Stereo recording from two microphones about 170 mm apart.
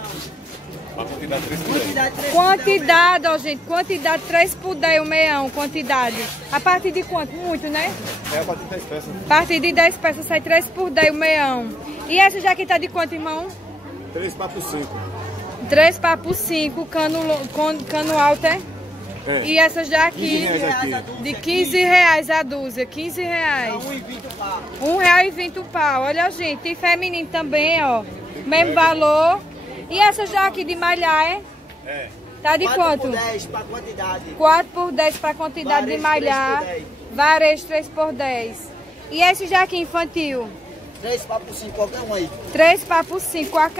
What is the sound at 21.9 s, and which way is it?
A woman's voice, centre (ahead or behind).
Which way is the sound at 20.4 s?
35° right (ahead or behind).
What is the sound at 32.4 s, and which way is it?
Speech, 10° right (ahead or behind).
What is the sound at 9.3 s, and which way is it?
Speech, centre (ahead or behind).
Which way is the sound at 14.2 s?
35° right (ahead or behind).